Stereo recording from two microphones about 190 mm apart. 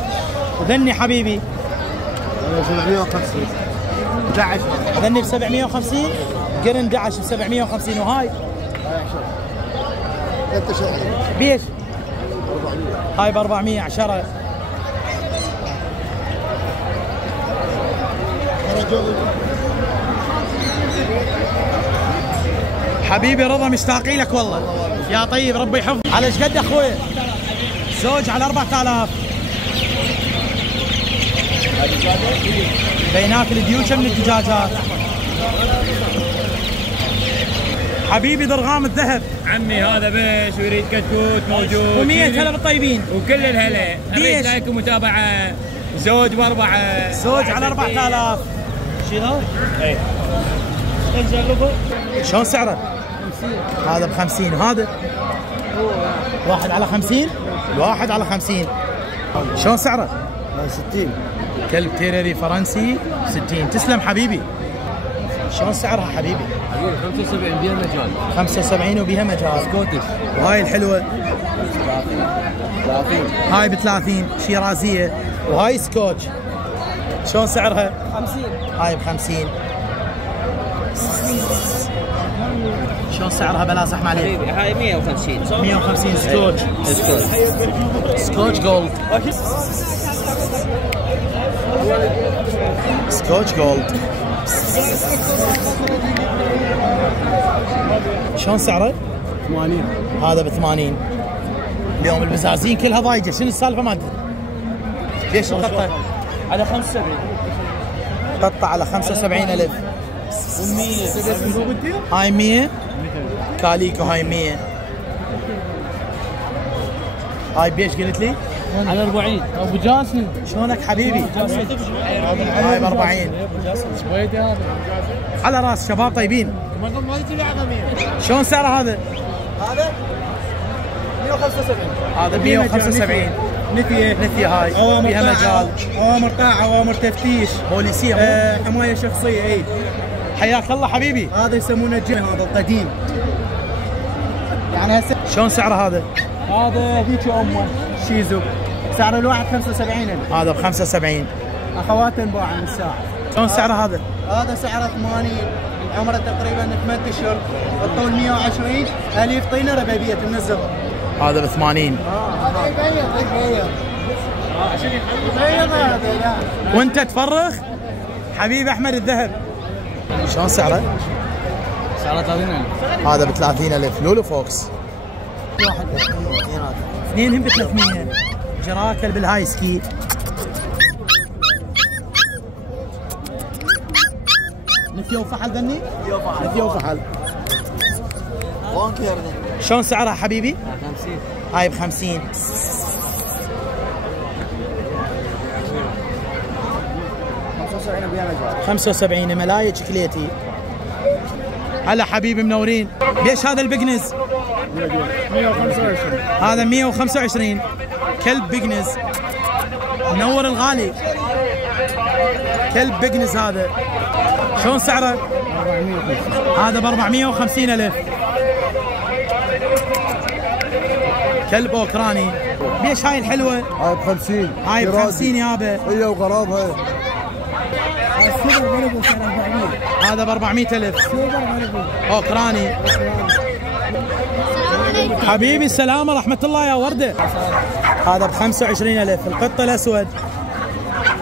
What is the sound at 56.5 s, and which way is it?
Speech, 25° right (ahead or behind).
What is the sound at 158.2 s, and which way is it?
Speech, 5° right (ahead or behind).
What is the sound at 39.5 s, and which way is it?
Speech, 65° right (ahead or behind).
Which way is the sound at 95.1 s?
25° right (ahead or behind).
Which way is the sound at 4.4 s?
10° right (ahead or behind).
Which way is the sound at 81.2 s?
40° right (ahead or behind).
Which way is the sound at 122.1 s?
45° right (ahead or behind).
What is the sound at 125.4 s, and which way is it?
Speech, 15° right (ahead or behind).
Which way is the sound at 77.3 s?
15° right (ahead or behind).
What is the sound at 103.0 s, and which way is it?
Speech, 15° right (ahead or behind).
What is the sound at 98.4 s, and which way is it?
A man's voice, 35° right (ahead or behind).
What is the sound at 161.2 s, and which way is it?
Speech, 10° right (ahead or behind).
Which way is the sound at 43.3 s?
70° right (ahead or behind).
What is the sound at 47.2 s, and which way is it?
Speech, 15° right (ahead or behind).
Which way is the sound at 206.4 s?
Centre (ahead or behind).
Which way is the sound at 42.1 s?
30° right (ahead or behind).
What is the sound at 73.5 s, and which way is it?
Speech, 25° right (ahead or behind).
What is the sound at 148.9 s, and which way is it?
Speech, 10° left (ahead or behind).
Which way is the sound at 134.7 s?
90° right.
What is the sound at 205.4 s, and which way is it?
Speech, 65° right (ahead or behind).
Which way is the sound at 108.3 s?
15° right (ahead or behind).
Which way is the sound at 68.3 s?
5° right (ahead or behind).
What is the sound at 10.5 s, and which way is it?
Speech, 20° left (ahead or behind).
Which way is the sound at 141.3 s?
85° right.